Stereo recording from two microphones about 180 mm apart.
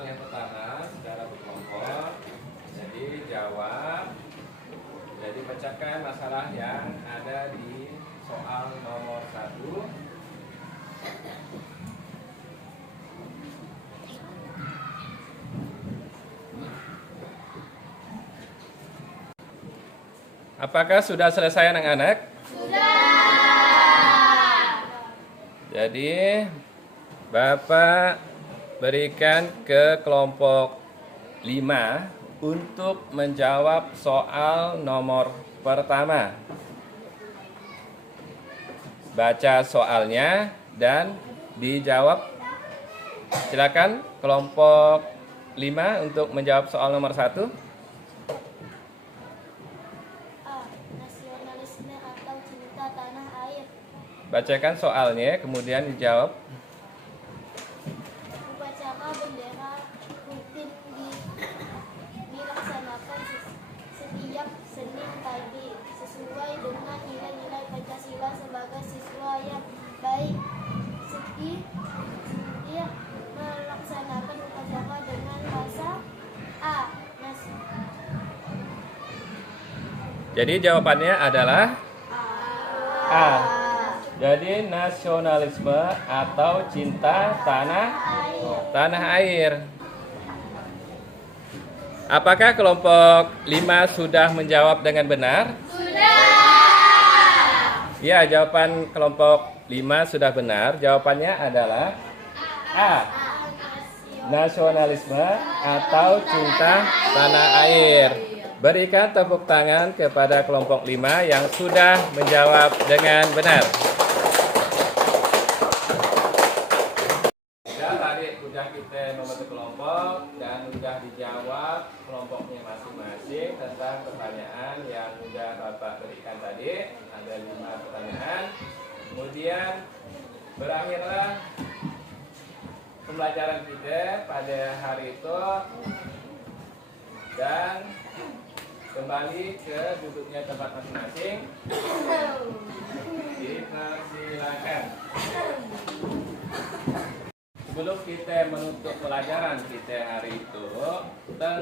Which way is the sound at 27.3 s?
10° left (ahead or behind).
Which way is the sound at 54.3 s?
5° right (ahead or behind).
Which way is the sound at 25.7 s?
Centre (ahead or behind).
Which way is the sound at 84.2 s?
5° right (ahead or behind).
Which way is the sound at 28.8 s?
10° left (ahead or behind).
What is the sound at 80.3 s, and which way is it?
Speech, centre (ahead or behind).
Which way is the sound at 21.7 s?
Centre (ahead or behind).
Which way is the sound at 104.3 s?
20° left (ahead or behind).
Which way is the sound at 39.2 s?
Centre (ahead or behind).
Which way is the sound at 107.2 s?
25° left (ahead or behind).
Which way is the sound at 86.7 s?
5° right (ahead or behind).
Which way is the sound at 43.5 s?
5° right (ahead or behind).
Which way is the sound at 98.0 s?
10° left (ahead or behind).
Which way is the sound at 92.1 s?
Centre (ahead or behind).